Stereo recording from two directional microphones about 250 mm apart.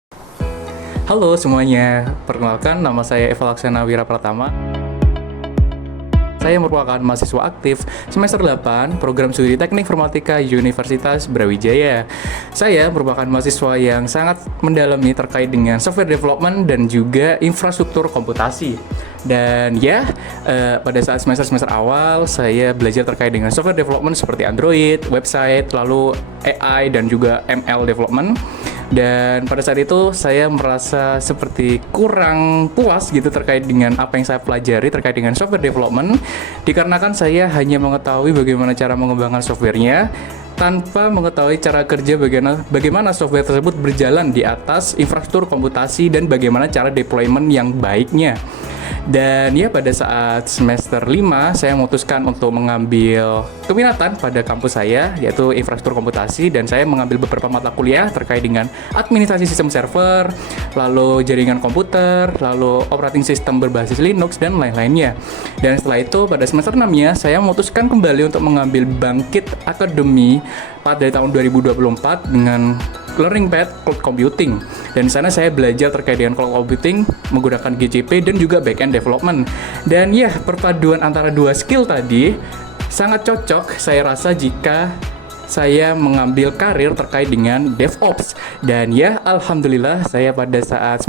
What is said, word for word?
Halo semuanya, perkenalkan nama saya Eva Laksana Wirapratama. Saya merupakan mahasiswa aktif semester delapan program studi Teknik Informatika Universitas Brawijaya. Saya merupakan mahasiswa yang sangat mendalami terkait dengan software development dan juga infrastruktur komputasi. Dan ya, eh, pada saat semester-semester awal saya belajar terkait dengan software development seperti Android, website, lalu A I dan juga M L development. Dan pada saat itu saya merasa seperti kurang puas gitu terkait dengan apa yang saya pelajari terkait dengan software development, dikarenakan saya hanya mengetahui bagaimana cara mengembangkan softwarenya tanpa mengetahui cara kerja bagaimana, bagaimana software tersebut berjalan di atas infrastruktur komputasi dan bagaimana cara deployment yang baiknya. Dan ya, pada saat semester lima saya memutuskan untuk mengambil keminatan pada kampus saya, yaitu infrastruktur komputasi, dan saya mengambil beberapa mata kuliah terkait dengan administrasi sistem server, lalu jaringan komputer, lalu operating system berbasis Linux dan lain-lainnya. Dan setelah itu pada semester enam-nya saya memutuskan kembali untuk mengambil Bangkit Academy pada tahun dua ribu dua puluh empat dengan Learning Path Cloud Computing. Dan di sana saya belajar terkait dengan cloud computing menggunakan G C P dan juga backend development. Dan ya, perpaduan antara dua skill tadi sangat cocok saya rasa jika saya mengambil karir terkait dengan DevOps. Dan ya, alhamdulillah saya pada saat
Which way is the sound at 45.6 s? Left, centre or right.
Right.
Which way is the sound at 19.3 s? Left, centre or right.
Right.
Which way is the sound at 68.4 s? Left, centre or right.
Right.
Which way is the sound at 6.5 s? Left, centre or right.
Right.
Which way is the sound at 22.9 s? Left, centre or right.
Right.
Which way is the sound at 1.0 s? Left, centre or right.
Right.